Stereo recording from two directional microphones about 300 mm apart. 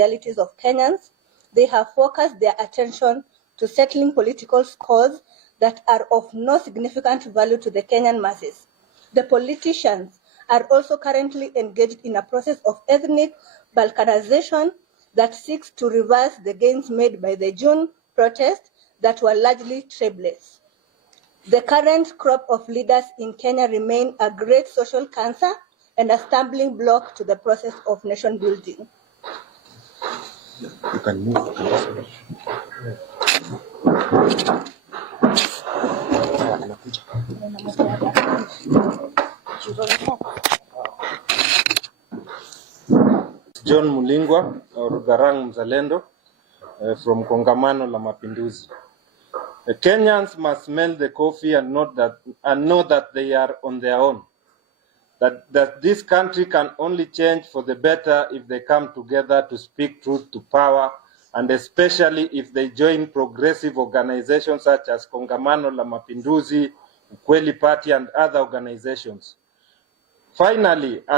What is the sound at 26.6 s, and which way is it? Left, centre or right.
Speech, right.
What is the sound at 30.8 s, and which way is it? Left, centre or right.
Speech, centre.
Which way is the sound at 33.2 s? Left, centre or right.
Centre.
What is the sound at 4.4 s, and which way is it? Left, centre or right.
Speech, right.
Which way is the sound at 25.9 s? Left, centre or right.
Centre.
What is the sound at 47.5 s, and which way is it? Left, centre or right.
Speech, centre.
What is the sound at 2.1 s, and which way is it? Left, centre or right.
Speech, centre.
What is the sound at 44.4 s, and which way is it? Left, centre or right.
Speech, right.